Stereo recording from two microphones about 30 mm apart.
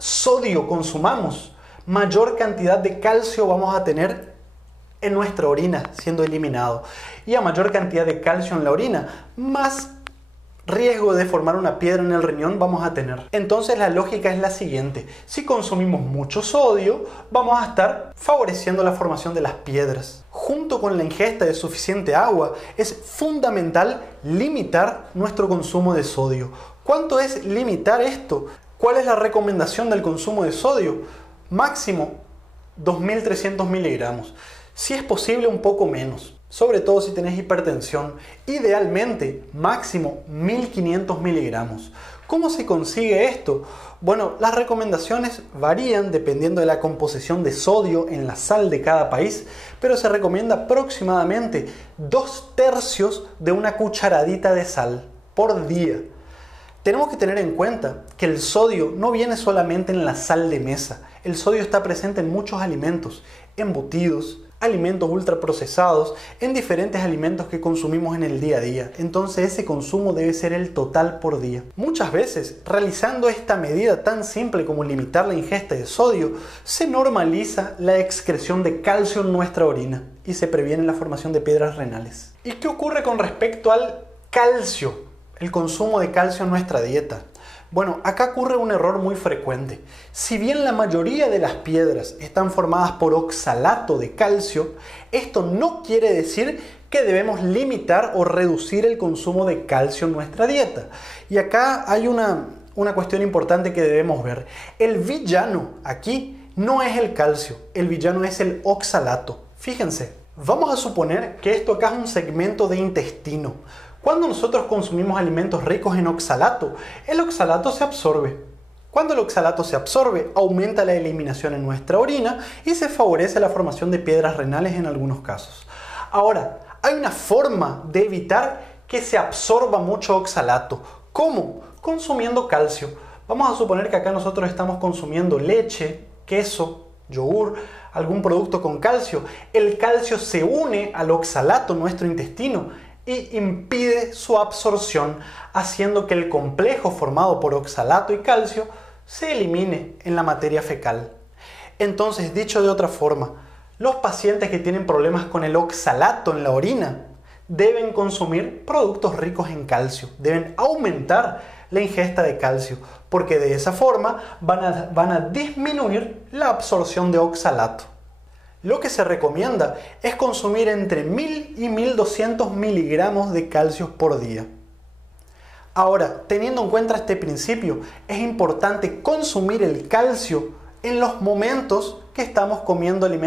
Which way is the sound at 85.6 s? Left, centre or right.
Centre.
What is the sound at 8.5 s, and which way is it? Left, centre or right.
Speech, centre.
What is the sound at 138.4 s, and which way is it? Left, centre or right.
Speech, centre.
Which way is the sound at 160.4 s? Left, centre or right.
Centre.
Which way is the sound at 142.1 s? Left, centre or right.
Centre.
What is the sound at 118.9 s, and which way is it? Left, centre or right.
Speech, centre.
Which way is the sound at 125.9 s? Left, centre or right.
Centre.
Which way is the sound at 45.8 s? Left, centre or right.
Centre.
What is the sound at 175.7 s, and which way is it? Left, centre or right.
Speech, centre.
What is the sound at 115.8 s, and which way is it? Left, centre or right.
Speech, centre.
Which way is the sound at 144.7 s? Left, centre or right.
Centre.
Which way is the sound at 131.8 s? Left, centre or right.
Centre.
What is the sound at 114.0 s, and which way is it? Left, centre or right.
Speech, centre.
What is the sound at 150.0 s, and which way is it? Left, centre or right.
Speech, centre.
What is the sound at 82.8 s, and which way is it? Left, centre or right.
Speech, left.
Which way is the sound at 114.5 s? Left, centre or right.
Centre.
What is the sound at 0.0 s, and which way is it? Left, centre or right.
Speech, centre.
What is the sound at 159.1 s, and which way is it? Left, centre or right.
Speech, centre.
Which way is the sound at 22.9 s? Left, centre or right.
Centre.